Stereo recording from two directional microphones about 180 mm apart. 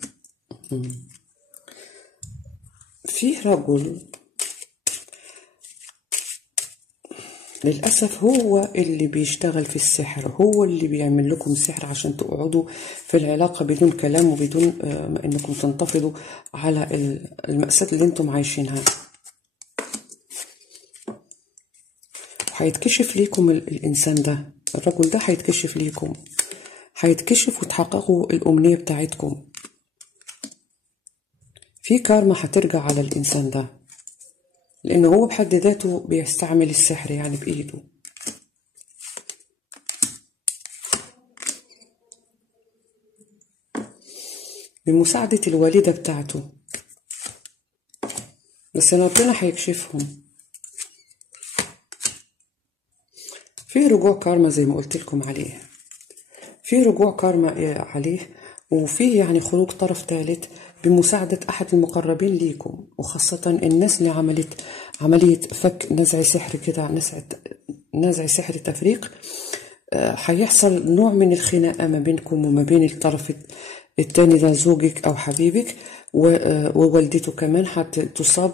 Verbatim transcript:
فيه رجل للأسف هو اللي بيشتغل في السحر، هو اللي بيعمل لكم سحر عشان تقعدوا في العلاقة بدون كلام وبدون ما انكم تنتفضوا على المأساة اللي انتم عايشينها. هيتكشف ليكم الإنسان ده، الرجل ده هيتكشف ليكم، هيتكشف وتحققوا الأمنية بتاعتكم. في كارما هترجع على الإنسان ده لأنه هو بحد ذاته بيستعمل السحر يعني بإيده. بمساعدة الوالدة بتاعته، بس ربنا هيكشفهم. في رجوع كارما زي ما قلت لكم عليه، في رجوع كارما عليه، وفي يعني خروج طرف ثالث بمساعدة أحد المقربين ليكم، وخاصة الناس اللي عملت عملية فك نزع سحر كده، نزع نزع سحر تفريق. هيحصل نوع من الخناقة ما بينكم وما بين الطرف الثاني ده، زوجك أو حبيبك، ووالدته كمان هتصاب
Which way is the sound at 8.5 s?
40° left (ahead or behind).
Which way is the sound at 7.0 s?
35° left (ahead or behind).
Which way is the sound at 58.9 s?
40° left (ahead or behind).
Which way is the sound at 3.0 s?
40° left (ahead or behind).